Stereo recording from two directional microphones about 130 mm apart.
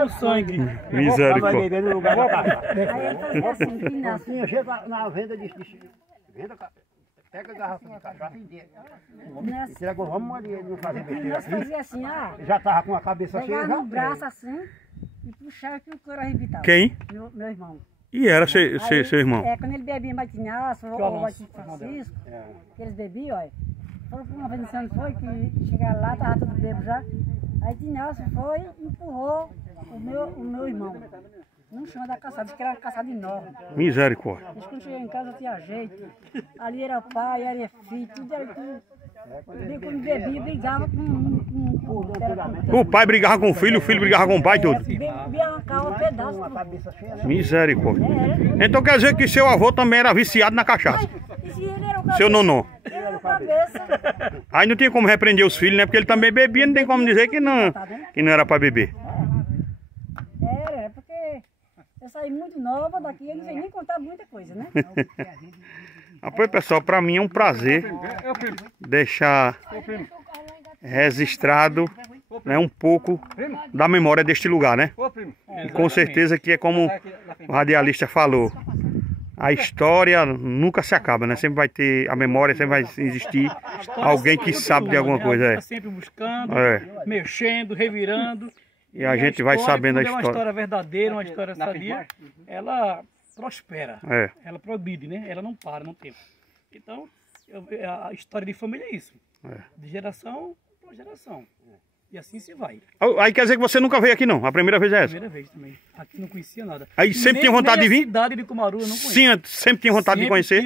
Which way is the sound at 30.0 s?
25° left (ahead or behind).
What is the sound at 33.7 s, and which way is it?
A man's voice, 10° left (ahead or behind).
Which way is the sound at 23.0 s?
30° left (ahead or behind).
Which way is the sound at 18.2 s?
5° left (ahead or behind).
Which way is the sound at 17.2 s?
20° left (ahead or behind).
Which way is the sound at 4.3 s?
30° right (ahead or behind).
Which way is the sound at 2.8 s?
30° right (ahead or behind).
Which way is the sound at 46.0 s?
55° left (ahead or behind).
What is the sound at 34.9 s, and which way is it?
Speech, 45° left (ahead or behind).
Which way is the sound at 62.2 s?
45° left (ahead or behind).